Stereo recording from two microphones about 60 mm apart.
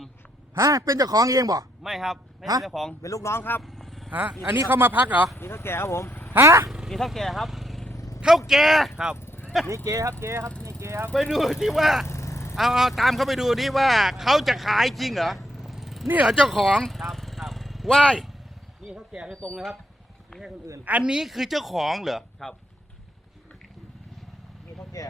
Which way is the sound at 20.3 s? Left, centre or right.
Centre.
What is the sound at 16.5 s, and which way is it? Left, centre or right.
Vehicle, centre.